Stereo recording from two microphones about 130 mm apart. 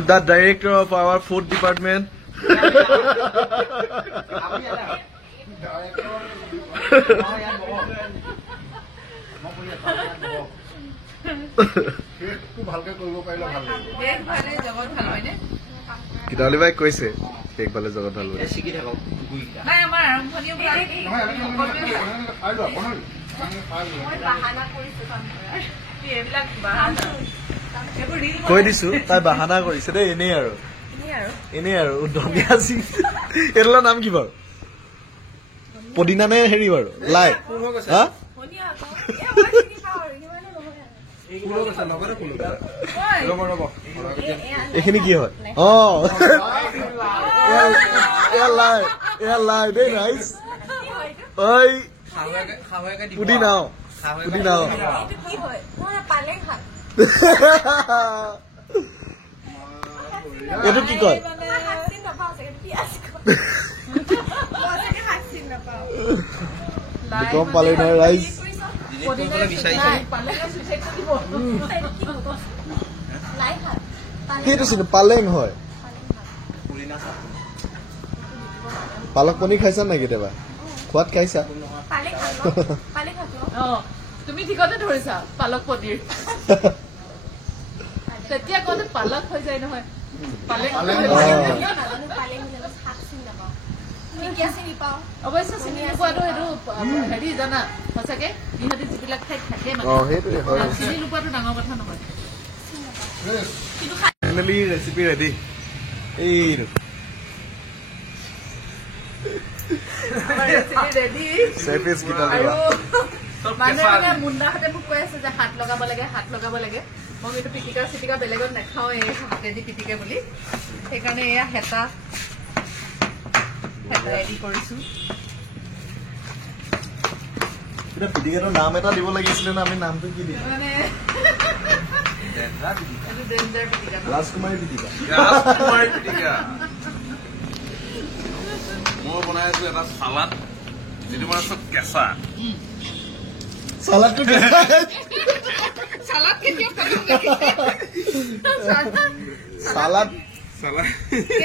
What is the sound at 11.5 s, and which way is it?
Speech, 5° right (ahead or behind).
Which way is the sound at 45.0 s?
30° right (ahead or behind).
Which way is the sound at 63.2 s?
25° right (ahead or behind).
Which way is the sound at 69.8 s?
20° right (ahead or behind).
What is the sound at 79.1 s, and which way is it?
Speech, 35° right (ahead or behind).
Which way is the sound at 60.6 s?
45° right (ahead or behind).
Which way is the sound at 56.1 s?
30° right (ahead or behind).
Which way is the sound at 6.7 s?
5° right (ahead or behind).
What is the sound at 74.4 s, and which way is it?
Speech, 25° right (ahead or behind).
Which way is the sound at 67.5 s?
30° right (ahead or behind).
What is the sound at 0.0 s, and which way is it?
Speech, 15° right (ahead or behind).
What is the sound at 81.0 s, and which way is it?
Speech, 45° right (ahead or behind).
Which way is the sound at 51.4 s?
35° right (ahead or behind).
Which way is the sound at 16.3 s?
15° right (ahead or behind).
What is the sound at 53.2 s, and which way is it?
Speech, 30° right (ahead or behind).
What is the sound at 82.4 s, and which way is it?
Speech, 30° right (ahead or behind).